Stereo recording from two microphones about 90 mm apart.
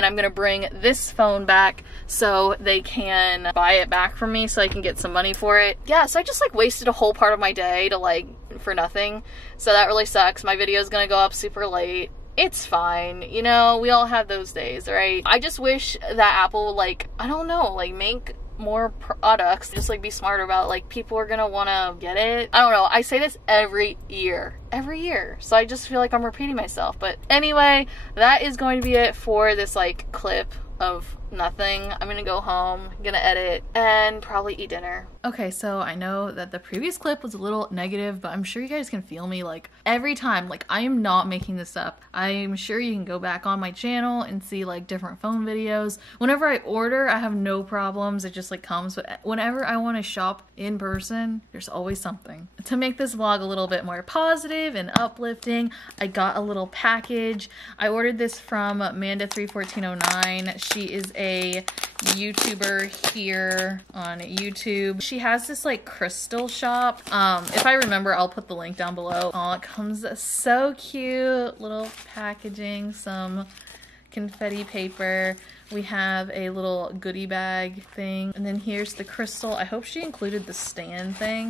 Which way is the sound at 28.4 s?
15° left (ahead or behind).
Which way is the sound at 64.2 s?
10° left (ahead or behind).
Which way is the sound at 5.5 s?
15° left (ahead or behind).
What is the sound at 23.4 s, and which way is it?
Speech, 15° left (ahead or behind).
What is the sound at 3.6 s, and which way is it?
A woman's voice, 15° right (ahead or behind).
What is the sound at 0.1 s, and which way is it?
A woman's voice, 10° right (ahead or behind).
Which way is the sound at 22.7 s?
Centre (ahead or behind).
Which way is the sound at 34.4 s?
10° left (ahead or behind).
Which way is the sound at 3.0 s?
10° left (ahead or behind).